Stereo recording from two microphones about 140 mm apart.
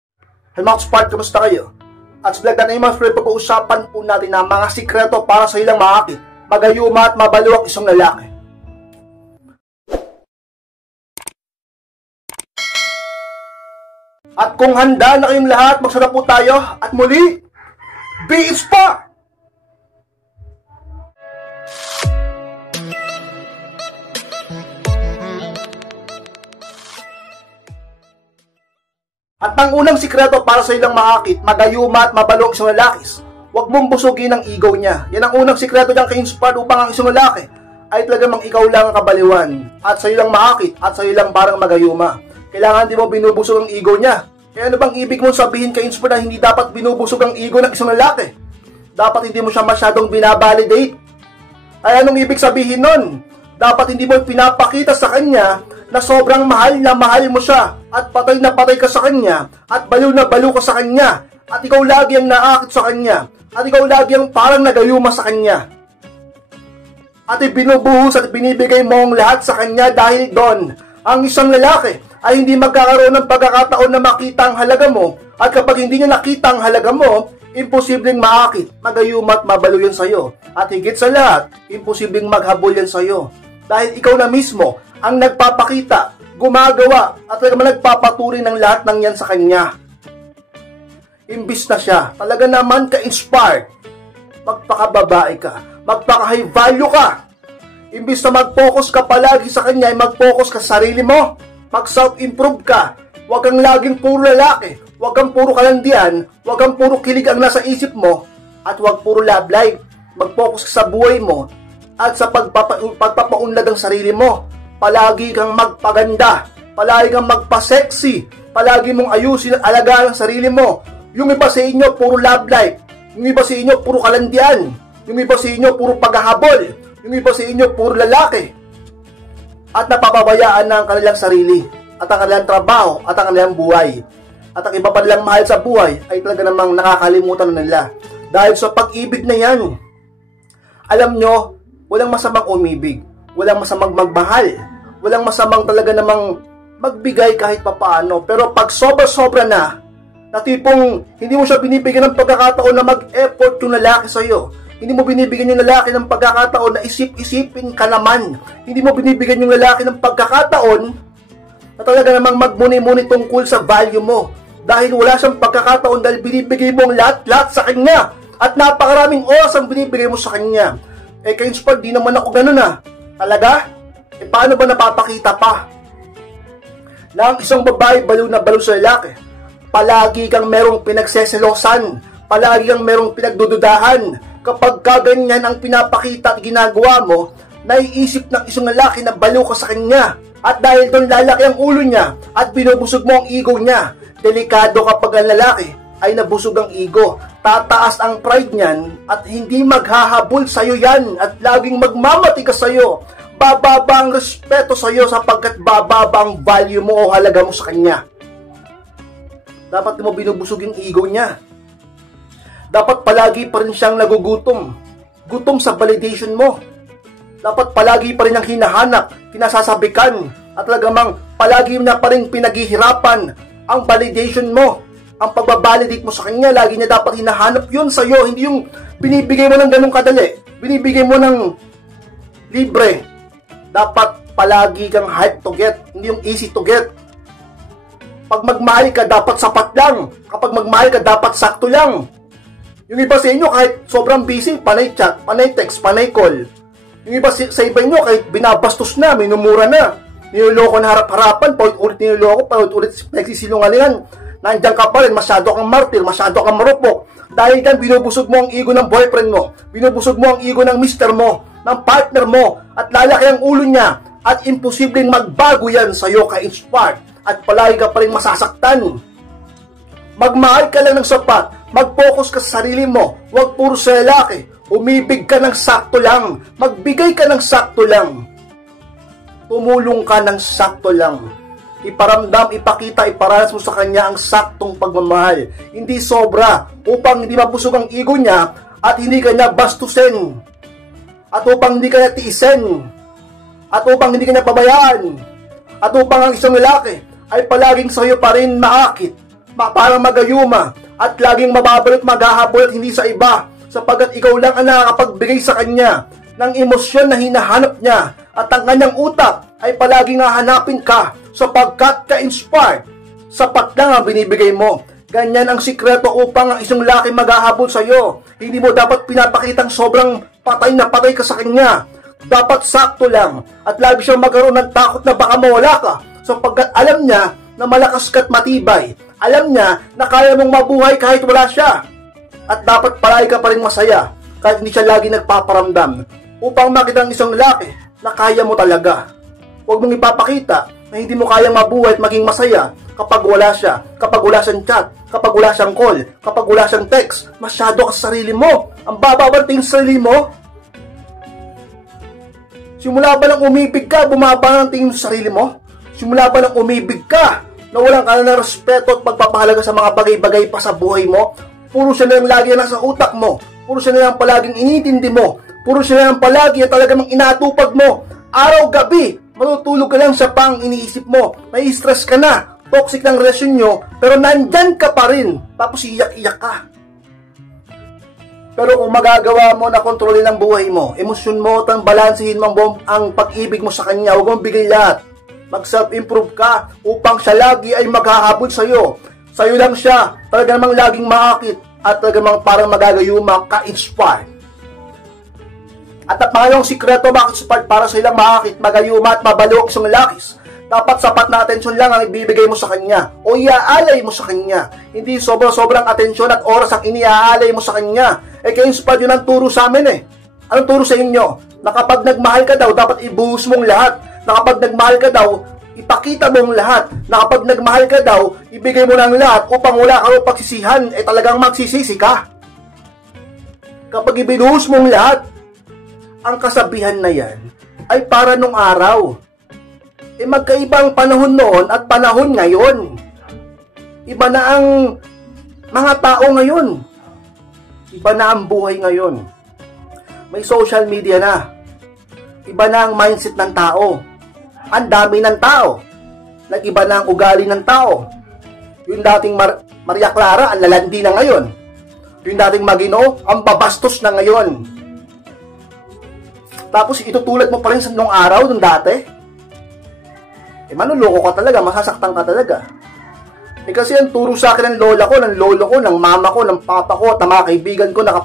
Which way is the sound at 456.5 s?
15° right (ahead or behind).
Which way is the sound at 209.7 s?
15° right (ahead or behind).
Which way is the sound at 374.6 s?
15° right (ahead or behind).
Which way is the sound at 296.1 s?
20° right (ahead or behind).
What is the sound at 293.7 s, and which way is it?
Speech, 15° right (ahead or behind).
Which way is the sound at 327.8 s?
20° right (ahead or behind).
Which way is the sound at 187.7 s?
15° right (ahead or behind).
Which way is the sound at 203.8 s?
15° right (ahead or behind).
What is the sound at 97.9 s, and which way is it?
A man's voice, 15° right (ahead or behind).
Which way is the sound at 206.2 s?
15° right (ahead or behind).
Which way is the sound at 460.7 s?
15° right (ahead or behind).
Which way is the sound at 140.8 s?
15° right (ahead or behind).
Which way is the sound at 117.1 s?
15° right (ahead or behind).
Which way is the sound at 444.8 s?
15° right (ahead or behind).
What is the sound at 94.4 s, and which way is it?
A man's voice, 15° right (ahead or behind).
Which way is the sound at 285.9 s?
20° right (ahead or behind).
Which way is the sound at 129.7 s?
15° right (ahead or behind).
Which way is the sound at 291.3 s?
15° right (ahead or behind).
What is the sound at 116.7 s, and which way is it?
Music, 15° right (ahead or behind).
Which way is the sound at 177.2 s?
15° right (ahead or behind).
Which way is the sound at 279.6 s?
20° right (ahead or behind).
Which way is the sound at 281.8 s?
15° right (ahead or behind).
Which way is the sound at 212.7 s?
15° right (ahead or behind).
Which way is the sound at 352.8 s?
15° right (ahead or behind).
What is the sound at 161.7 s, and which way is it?
Speech, 15° right (ahead or behind).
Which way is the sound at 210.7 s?
15° right (ahead or behind).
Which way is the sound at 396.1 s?
Centre (ahead or behind).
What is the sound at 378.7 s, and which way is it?
A man's voice, 15° right (ahead or behind).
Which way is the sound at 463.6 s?
15° right (ahead or behind).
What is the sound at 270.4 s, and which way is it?
A man's voice, 15° right (ahead or behind).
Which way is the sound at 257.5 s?
15° right (ahead or behind).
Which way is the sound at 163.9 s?
20° right (ahead or behind).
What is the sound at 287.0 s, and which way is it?
Speech, 15° right (ahead or behind).